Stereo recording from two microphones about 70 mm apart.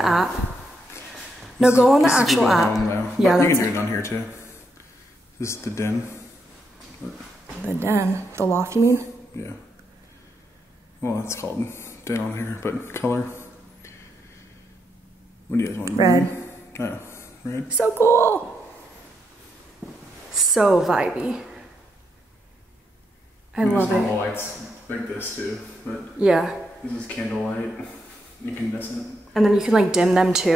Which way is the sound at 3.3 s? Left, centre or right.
Left.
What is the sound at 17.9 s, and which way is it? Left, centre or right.
Speech, left.